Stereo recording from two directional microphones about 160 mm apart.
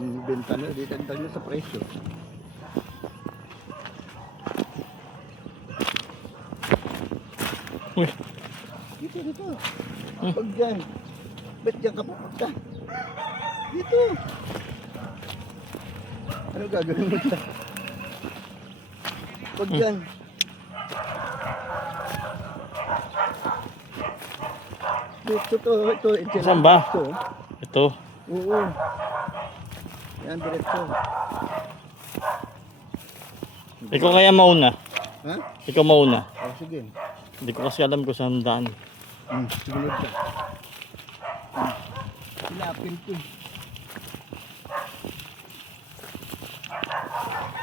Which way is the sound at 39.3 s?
10° left (ahead or behind).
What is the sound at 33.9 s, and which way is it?
Speech, 45° left (ahead or behind).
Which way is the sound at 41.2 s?
15° left (ahead or behind).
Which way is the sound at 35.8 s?
40° left (ahead or behind).